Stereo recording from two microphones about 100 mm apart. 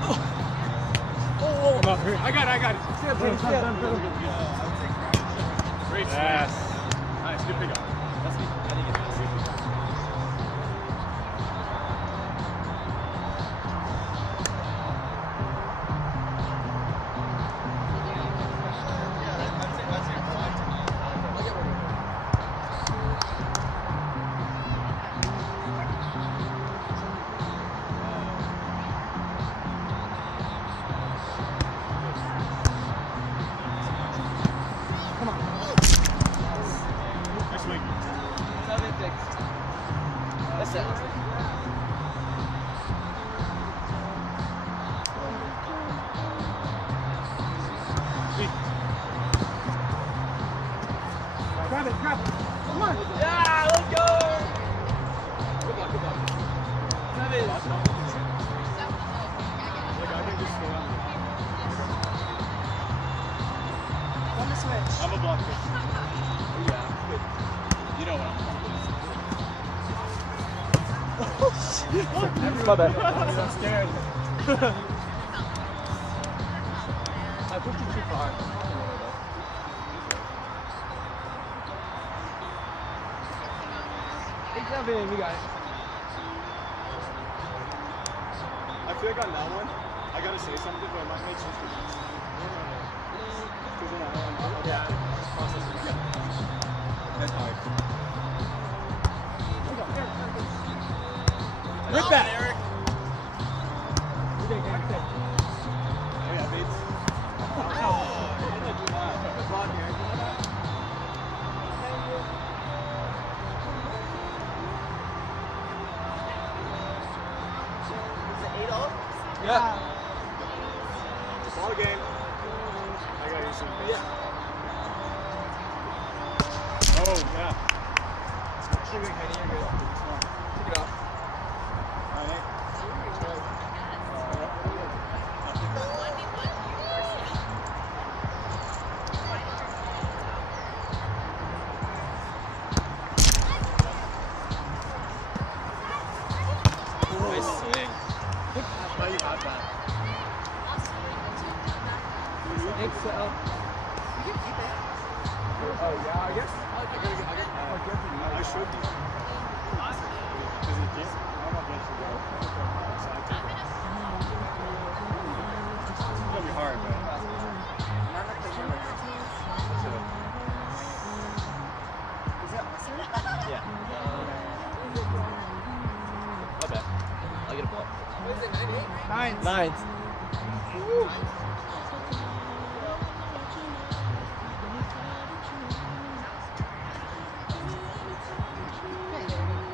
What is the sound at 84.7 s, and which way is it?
Speech, centre (ahead or behind).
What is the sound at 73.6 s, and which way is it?
Speech, 30° left (ahead or behind).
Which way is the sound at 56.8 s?
10° right (ahead or behind).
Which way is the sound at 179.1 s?
5° left (ahead or behind).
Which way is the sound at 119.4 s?
Centre (ahead or behind).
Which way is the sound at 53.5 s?
5° left (ahead or behind).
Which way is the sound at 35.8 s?
10° right (ahead or behind).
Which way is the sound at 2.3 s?
10° left (ahead or behind).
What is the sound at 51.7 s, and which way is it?
Basketball bounce, 10° right (ahead or behind).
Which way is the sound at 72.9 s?
15° left (ahead or behind).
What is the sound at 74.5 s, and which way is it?
Speech, 20° left (ahead or behind).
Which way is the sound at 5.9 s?
5° left (ahead or behind).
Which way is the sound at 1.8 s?
10° left (ahead or behind).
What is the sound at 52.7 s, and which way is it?
Speech, 5° right (ahead or behind).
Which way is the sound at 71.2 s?
5° right (ahead or behind).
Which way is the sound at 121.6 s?
30° right (ahead or behind).